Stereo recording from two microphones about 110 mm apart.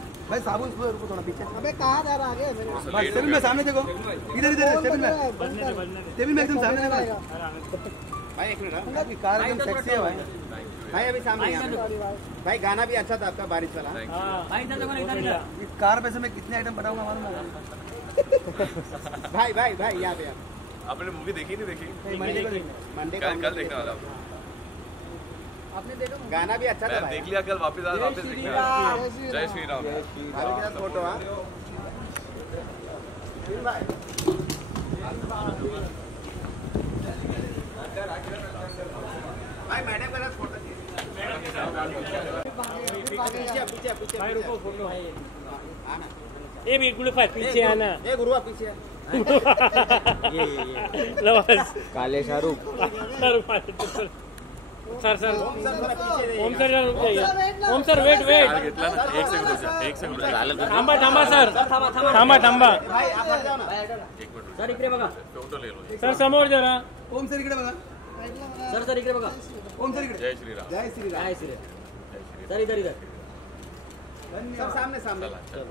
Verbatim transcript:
भाई साबुन इसको थोड़ा पीछे। अबे कहाँ जा रहा है आगे? बस टेबल में सामने देखो, इधर इधर टेबल में, टेबल में एकदम सामने देखो भाई। एक मिनट, कार एकदम सेक्सी है भाई। भाई अभी सामने भाई गाना भी अच्छा था आपका, बारिश वाला भाई। इधर देखो, इधर इधर। इस कार पे से मैं कितने आइटम बताऊंगा मालूम है भाई? भाई भाई यहाँ पे आपने मूवी देखी नहीं? देखी मंडे कल देखने वाला आपने देखा? गाना भी अच्छा था भाई, देख लिया कल वापस आ वापस देखने वाला। जय श्री राम। अभी क्या फोटो है भाई? भाई मैडम का फोटो पीछे पीछे पीछे भाई, रुको फोटो भाई आना। ए बिल्कुल पीछे आना। ए गुरुआ पीछे ये ये काले शाहरुख सर सर ओम सर ओम सर वेट वेट एक सेकंड एक सेकंड थांबा थांबा सर थांबा थांबा सर इकडे बघा, फोटो ले लो सर समोर जरा। ओम सर इकडे बघा सर, सर इकडे बघा ओम सर इकडे। जय श्री राम। जय श्री राम। जय श्री राम सर, इधर इधर सर सामने सामने।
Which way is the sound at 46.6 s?
50° left (ahead or behind).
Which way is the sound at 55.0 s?
50° left (ahead or behind).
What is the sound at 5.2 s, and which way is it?
Speech, 45° left (ahead or behind).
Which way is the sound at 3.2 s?
40° right (ahead or behind).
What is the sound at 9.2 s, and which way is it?
Speech, 40° right (ahead or behind).